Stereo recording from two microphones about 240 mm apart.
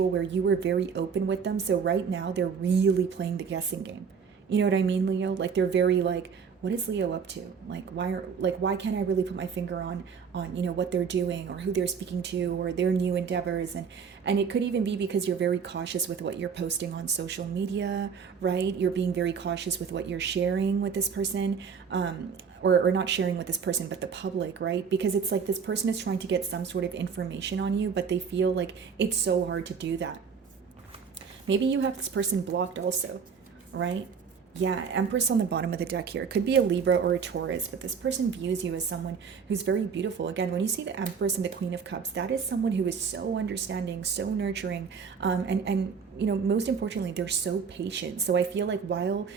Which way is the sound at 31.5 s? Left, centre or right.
Right.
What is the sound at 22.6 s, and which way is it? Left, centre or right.
Speech, right.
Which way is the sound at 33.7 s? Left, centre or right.
Right.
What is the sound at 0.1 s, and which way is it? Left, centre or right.
Speech, right.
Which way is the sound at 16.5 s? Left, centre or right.
Right.